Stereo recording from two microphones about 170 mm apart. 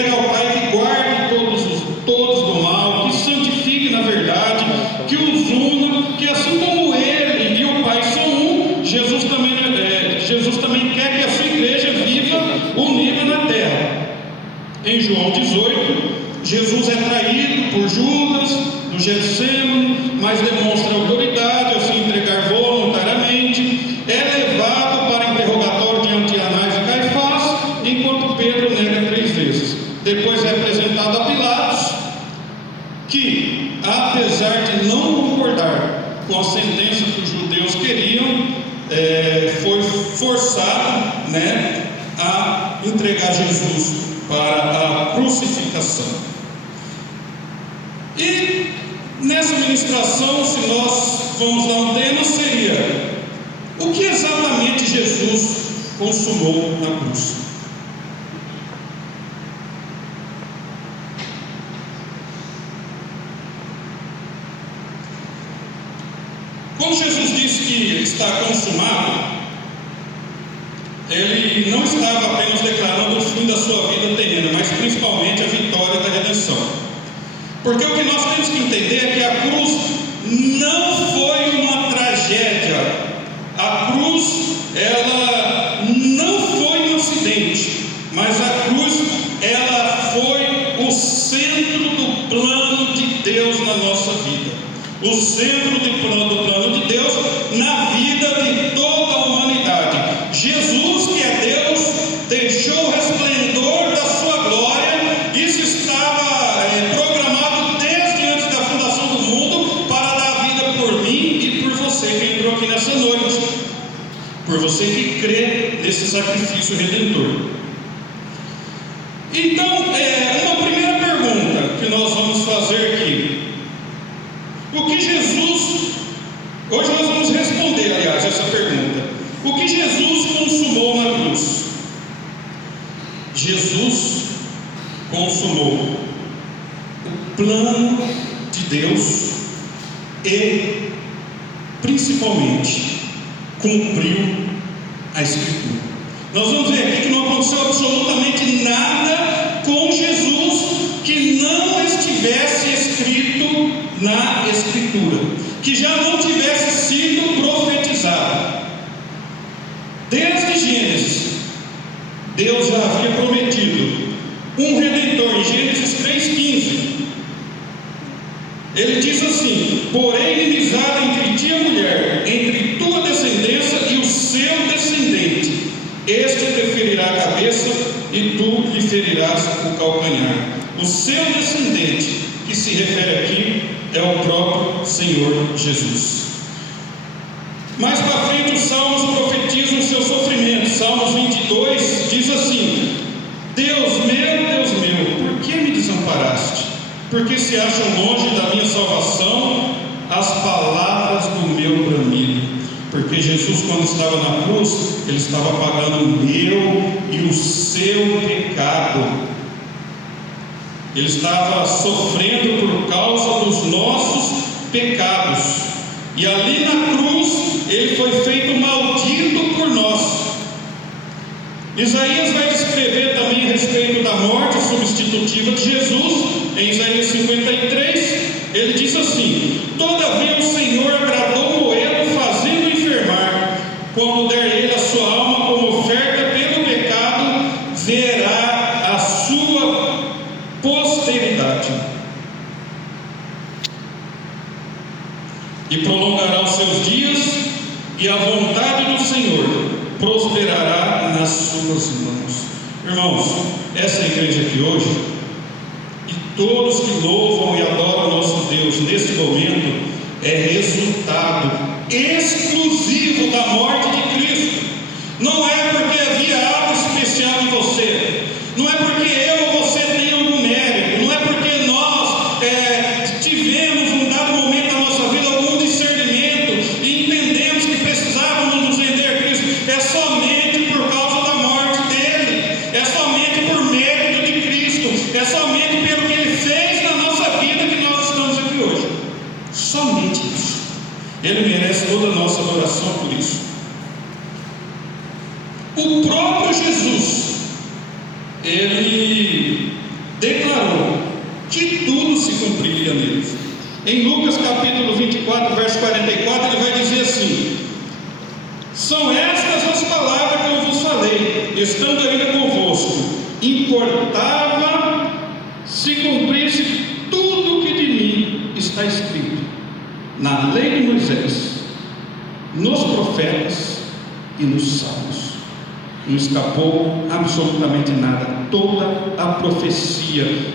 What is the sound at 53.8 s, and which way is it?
Music, 60° right (ahead or behind).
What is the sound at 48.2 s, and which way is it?
Music, 60° right (ahead or behind).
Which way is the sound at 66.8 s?
65° right (ahead or behind).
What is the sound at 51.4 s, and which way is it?
Music, 60° right (ahead or behind).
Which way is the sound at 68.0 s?
65° right (ahead or behind).